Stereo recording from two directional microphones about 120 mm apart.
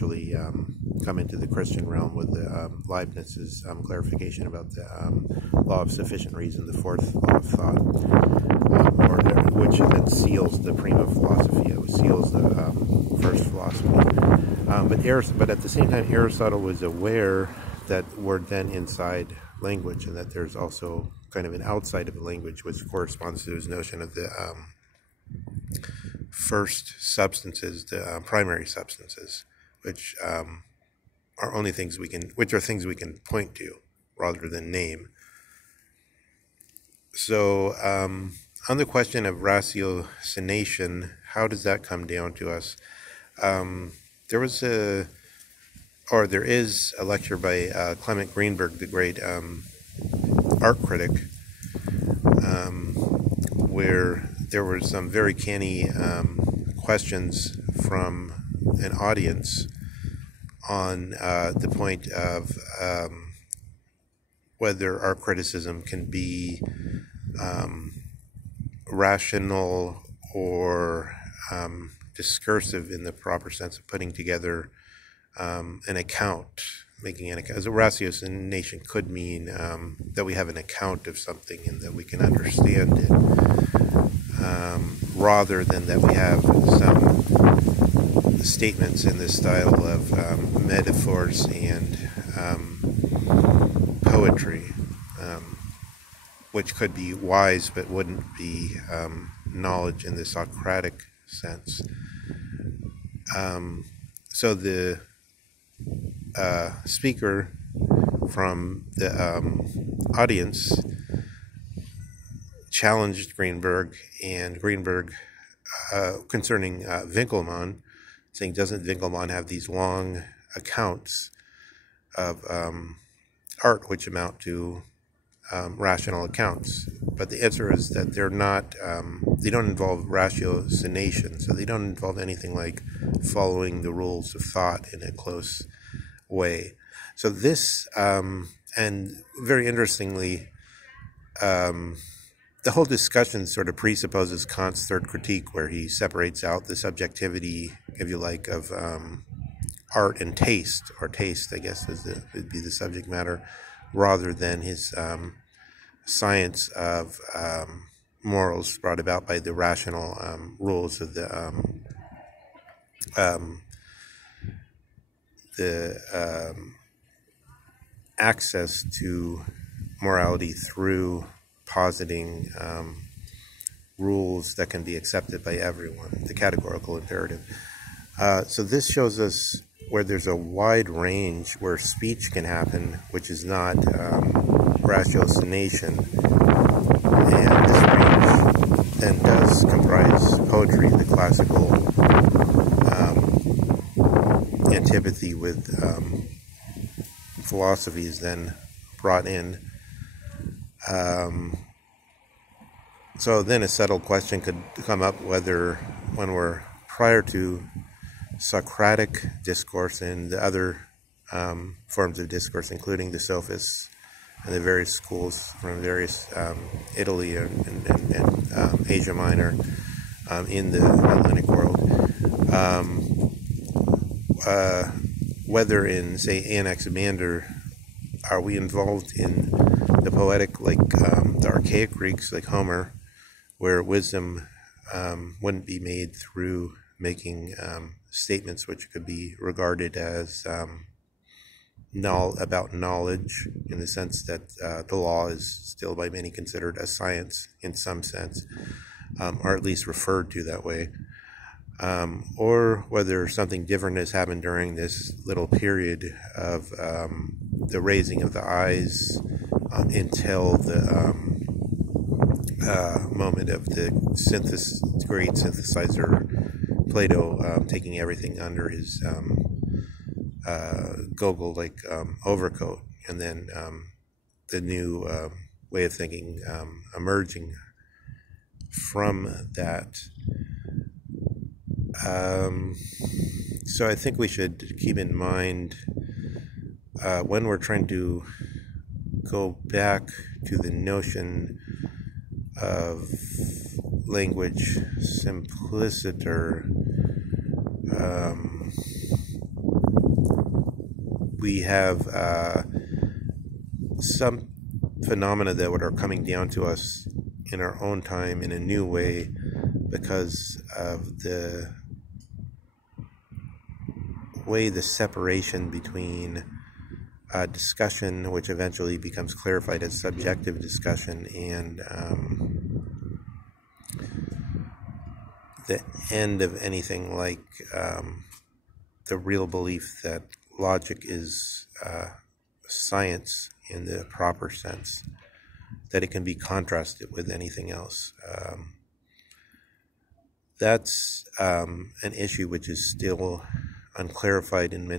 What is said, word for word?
actually um, come into the Christian realm with the, um, Leibniz's um, clarification about the um, law of sufficient reason, the fourth law of thought, um, or the, which then seals the prima philosophia, which seals the um, first philosophy. Um, but, Arist but at the same time, Aristotle was aware that we're then inside language, and that there's also kind of an outside of the language, which corresponds to his notion of the um, first substances, the uh, primary substances, which um, are only things we can, which are things we can point to rather than name. So um, on the question of ratiocination, how does that come down to us? Um, there was a, or there is a lecture by uh, Clement Greenberg, the great um, art critic, um, where there were some very canny um, questions from an audience on uh, the point of um, whether art criticism can be um, rational or um, discursive in the proper sense of putting together um, an account, making an account. As a ratiocination could mean um, that we have an account of something and that we can understand it, um, rather than that we have some statements in the style of um, metaphors and um, poetry, um, which could be wise but wouldn't be um, knowledge in the Socratic sense. Um, so the uh, speaker from the um, audience challenged Greenberg, and Greenberg uh, concerning uh, Winckelmann, saying, doesn't Winckelmann have these long accounts of um, art which amount to um, rational accounts? But the answer is that they're not, um, they don't involve ratiocination, so they don't involve anything like following the rules of thought in a close way. So this, um, and very interestingly, um, the whole discussion sort of presupposes Kant's third critique, where he separates out the subjectivity, if you like, of um, art and taste, or taste, I guess, is the, would be the subject matter, rather than his um, science of um, morals brought about by the rational um, rules of the um, um, the um, access to morality through positing um, rules that can be accepted by everyone, the categorical imperative. Uh, so this shows us where there's a wide range where speech can happen, which is not um, ratiocination. And this range then does comprise poetry, the classical um, antipathy with um, philosophy is then brought in. Um, so then a settled question could come up whether when we're prior to Socratic discourse and the other um, forms of discourse, including the sophists and the various schools from various um, Italy and, and, and um, Asia Minor um, in the Hellenic world, um, uh, whether in, say, Anaximander, are we involved in the poetic, like um, the archaic Greeks, like Homer, where wisdom um, wouldn't be made through making um, statements which could be regarded as um, null about knowledge, in the sense that uh, the law is still by many considered a science in some sense, um, or at least referred to that way, um, or whether something different has happened during this little period of um, the raising of the eyes uh, until the um, uh, moment of the synthesis, great synthesizer Plato um, taking everything under his um, uh, Gogol-like um, overcoat, and then um, the new uh, way of thinking um, emerging from that. Um, so I think we should keep in mind uh, when we're trying to go back to the notion of language simpliciter, um, we have uh, some phenomena that are coming down to us in our own time in a new way because of the way the separation between uh, discussion, which eventually becomes clarified as subjective discussion, and um, the end of anything like um, the real belief that logic is uh, science in the proper sense, that it can be contrasted with anything else. Um, that's um, an issue which is still unclarified in many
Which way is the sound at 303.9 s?
25° right (ahead or behind).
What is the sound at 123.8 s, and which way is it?
Speech, 15° right (ahead or behind).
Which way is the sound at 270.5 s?
15° right (ahead or behind).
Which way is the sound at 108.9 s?
5° right (ahead or behind).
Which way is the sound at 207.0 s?
20° right (ahead or behind).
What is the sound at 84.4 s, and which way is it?
Speech, 5° right (ahead or behind).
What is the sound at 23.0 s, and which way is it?
Speech, 15° right (ahead or behind).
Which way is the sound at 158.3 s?
20° right (ahead or behind).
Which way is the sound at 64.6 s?
5° right (ahead or behind).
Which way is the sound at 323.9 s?
20° right (ahead or behind).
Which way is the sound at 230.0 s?
20° right (ahead or behind).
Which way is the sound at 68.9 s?
10° right (ahead or behind).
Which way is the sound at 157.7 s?
35° right (ahead or behind).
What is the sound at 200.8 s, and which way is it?
Speech, 20° right (ahead or behind).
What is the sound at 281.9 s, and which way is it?
Speech, 20° right (ahead or behind).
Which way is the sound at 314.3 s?
20° right (ahead or behind).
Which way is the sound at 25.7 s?
5° right (ahead or behind).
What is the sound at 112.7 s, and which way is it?
Speech, 5° right (ahead or behind).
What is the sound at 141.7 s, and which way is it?
Speech, 35° right (ahead or behind).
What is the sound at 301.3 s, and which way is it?
Speech, 15° right (ahead or behind).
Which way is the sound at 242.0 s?
20° right (ahead or behind).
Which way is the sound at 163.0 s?
15° right (ahead or behind).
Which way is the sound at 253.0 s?
20° right (ahead or behind).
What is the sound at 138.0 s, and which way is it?
Speech, 20° right (ahead or behind).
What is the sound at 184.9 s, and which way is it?
Speech, 25° right (ahead or behind).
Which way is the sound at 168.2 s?
20° right (ahead or behind).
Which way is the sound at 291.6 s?
20° right (ahead or behind).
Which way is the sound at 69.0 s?
10° right (ahead or behind).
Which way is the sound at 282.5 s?
35° right (ahead or behind).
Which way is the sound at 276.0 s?
20° right (ahead or behind).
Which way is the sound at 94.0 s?
10° right (ahead or behind).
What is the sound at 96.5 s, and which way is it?
Speech, 10° right (ahead or behind).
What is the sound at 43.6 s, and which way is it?
Speech, 15° right (ahead or behind).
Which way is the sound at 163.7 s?
20° right (ahead or behind).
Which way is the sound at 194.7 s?
20° right (ahead or behind).